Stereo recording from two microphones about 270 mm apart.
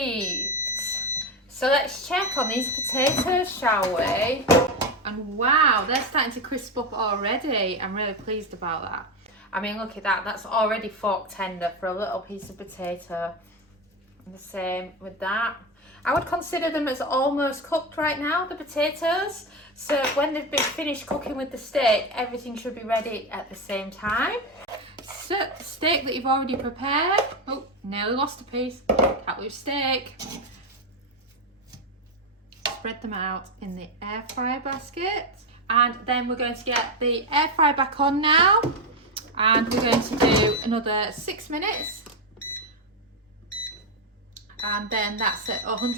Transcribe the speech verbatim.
So let's check on these potatoes, shall we? And wow, they're starting to crisp up already. I'm really pleased about that. I mean, look at that. That's already fork tender for a little piece of potato. And the same with that. I would consider them as almost cooked right now, the potatoes. So when they've been finished cooking with the steak, everything should be ready at the same time. So the steak that you've already prepared. Oh, nearly lost a piece. Can't lose steak. Spread them out in the air fryer basket. And then we're going to get the air fryer back on now. And we're going to do another six minutes. And then that's at one hundred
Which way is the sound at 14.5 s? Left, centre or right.
Centre.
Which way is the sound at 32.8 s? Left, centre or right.
Right.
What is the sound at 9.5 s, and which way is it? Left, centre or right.
Speech, centre.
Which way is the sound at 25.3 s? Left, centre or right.
Centre.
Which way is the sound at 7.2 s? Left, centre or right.
Centre.